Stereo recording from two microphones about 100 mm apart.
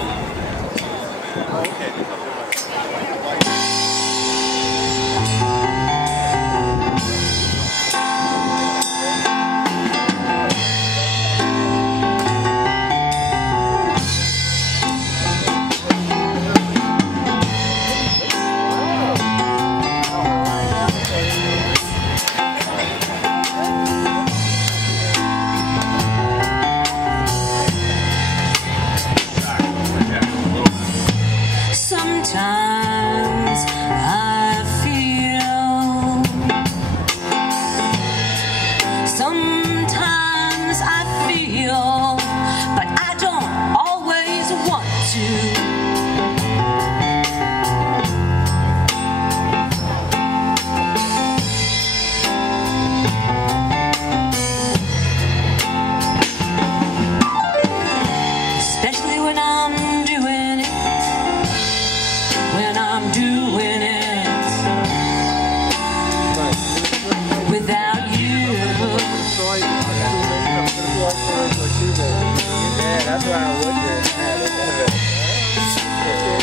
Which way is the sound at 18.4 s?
25° right (ahead or behind).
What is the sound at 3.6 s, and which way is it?
Music, 10° left (ahead or behind).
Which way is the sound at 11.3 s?
10° left (ahead or behind).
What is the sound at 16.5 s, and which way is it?
Drum, 5° left (ahead or behind).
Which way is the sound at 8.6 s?
10° left (ahead or behind).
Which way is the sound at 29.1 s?
5° left (ahead or behind).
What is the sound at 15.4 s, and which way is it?
Music, 10° left (ahead or behind).